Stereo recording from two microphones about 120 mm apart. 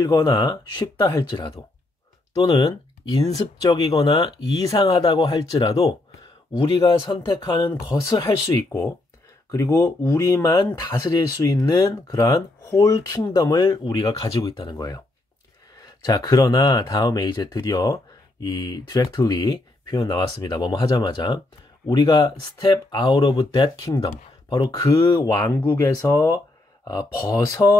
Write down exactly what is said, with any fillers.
거나 쉽다 할지라도 또는 인습적이거나 이상하다고 할지라도 우리가 선택하는 것을 할 수 있고 그리고 우리만 다스릴 수 있는 그러한 홀 킹덤을 우리가 가지고 있다는 거예요. 자, 그러나 다음에 이제 드디어 이 directly 표현 나왔습니다. 뭐뭐 하자마자 우리가 step out of that kingdom, 바로 그 왕국에서 어, 벗어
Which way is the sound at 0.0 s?
35° left (ahead or behind).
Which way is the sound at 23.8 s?
25° left (ahead or behind).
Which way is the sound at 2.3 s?
55° left (ahead or behind).